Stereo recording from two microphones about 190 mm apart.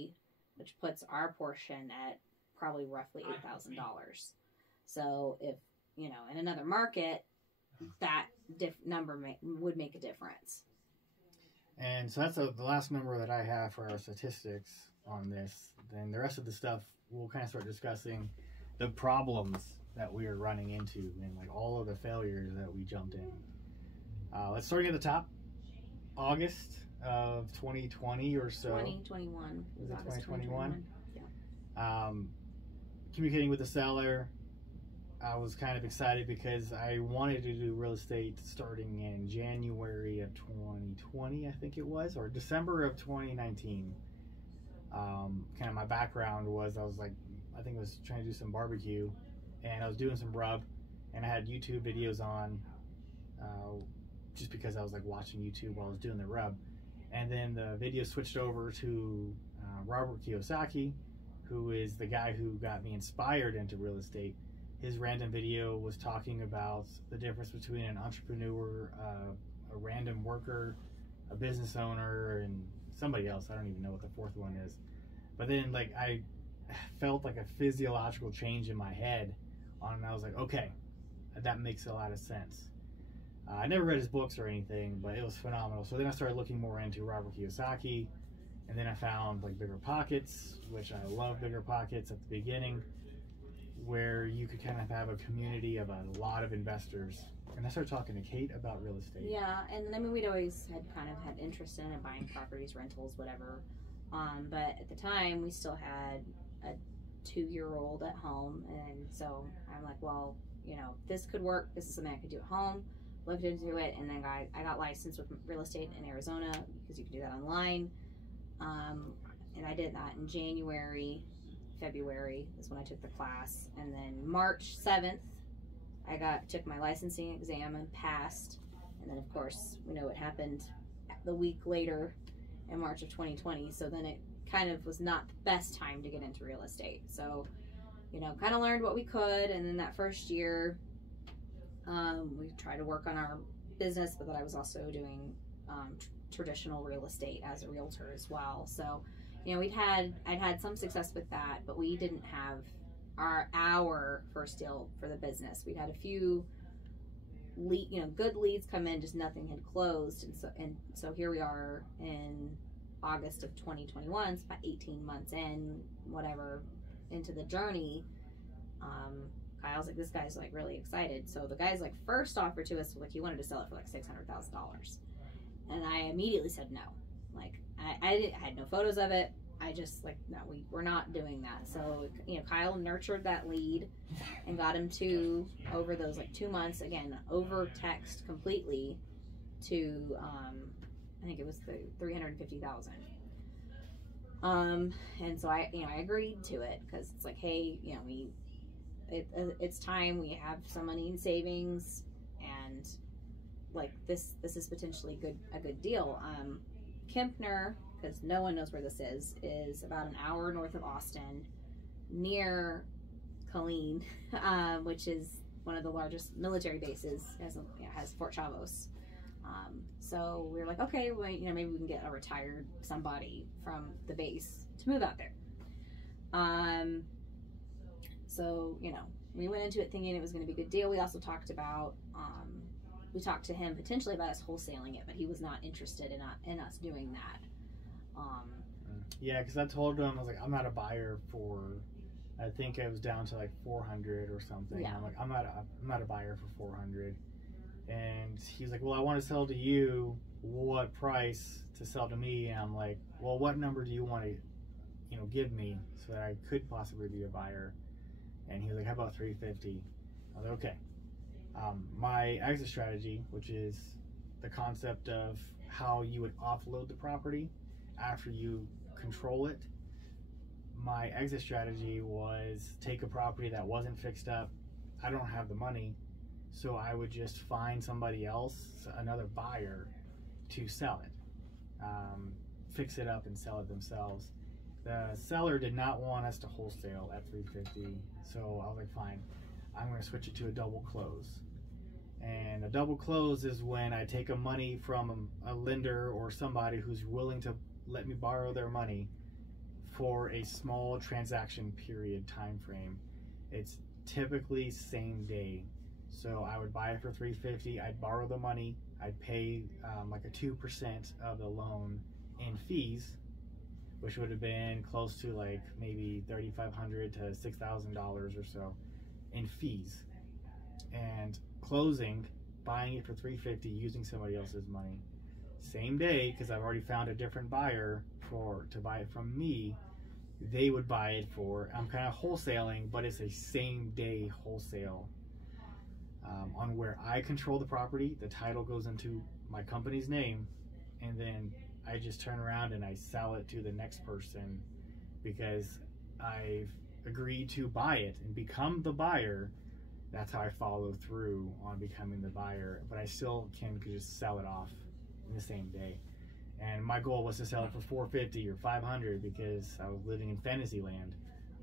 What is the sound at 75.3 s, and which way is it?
A man's voice, 20° right (ahead or behind).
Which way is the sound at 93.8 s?
20° right (ahead or behind).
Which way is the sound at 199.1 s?
15° left (ahead or behind).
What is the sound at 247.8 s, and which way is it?
Speech, 15° right (ahead or behind).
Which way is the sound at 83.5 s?
20° right (ahead or behind).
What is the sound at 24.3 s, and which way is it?
Speech, 15° right (ahead or behind).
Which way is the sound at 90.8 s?
20° right (ahead or behind).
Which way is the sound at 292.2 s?
15° right (ahead or behind).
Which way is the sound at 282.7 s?
15° right (ahead or behind).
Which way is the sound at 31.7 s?
15° right (ahead or behind).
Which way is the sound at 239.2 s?
20° right (ahead or behind).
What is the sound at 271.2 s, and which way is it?
Speech, 15° right (ahead or behind).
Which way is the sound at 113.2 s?
20° left (ahead or behind).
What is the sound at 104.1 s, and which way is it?
A woman's voice, 20° left (ahead or behind).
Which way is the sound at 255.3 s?
20° right (ahead or behind).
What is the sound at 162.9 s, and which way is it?
A woman's voice, 20° left (ahead or behind).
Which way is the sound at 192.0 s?
15° left (ahead or behind).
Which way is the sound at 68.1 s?
15° right (ahead or behind).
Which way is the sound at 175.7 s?
20° left (ahead or behind).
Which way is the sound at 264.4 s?
15° right (ahead or behind).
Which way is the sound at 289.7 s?
20° right (ahead or behind).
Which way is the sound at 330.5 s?
20° right (ahead or behind).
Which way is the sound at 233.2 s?
15° left (ahead or behind).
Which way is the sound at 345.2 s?
15° right (ahead or behind).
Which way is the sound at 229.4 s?
15° left (ahead or behind).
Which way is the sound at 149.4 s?
20° left (ahead or behind).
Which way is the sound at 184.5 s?
20° left (ahead or behind).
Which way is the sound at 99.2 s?
20° left (ahead or behind).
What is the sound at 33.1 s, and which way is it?
Speech, 15° right (ahead or behind).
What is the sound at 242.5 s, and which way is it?
Speech, 20° right (ahead or behind).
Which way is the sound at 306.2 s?
20° right (ahead or behind).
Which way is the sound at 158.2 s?
20° left (ahead or behind).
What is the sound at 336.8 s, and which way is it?
Speech, 20° right (ahead or behind).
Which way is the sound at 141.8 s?
20° left (ahead or behind).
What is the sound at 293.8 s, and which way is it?
Speech, 20° right (ahead or behind).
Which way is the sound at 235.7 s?
15° left (ahead or behind).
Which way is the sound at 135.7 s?
15° left (ahead or behind).